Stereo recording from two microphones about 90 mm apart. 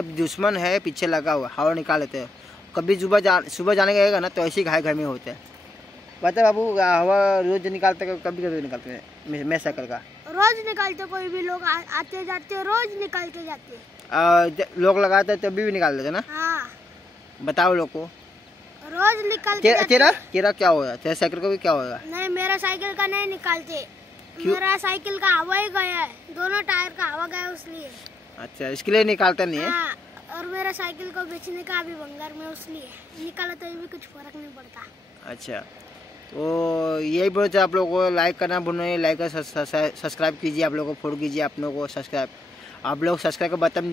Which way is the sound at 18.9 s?
25° right (ahead or behind).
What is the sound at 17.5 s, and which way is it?
Speech, centre (ahead or behind).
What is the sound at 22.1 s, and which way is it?
A child's voice, 25° right (ahead or behind).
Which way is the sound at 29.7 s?
20° right (ahead or behind).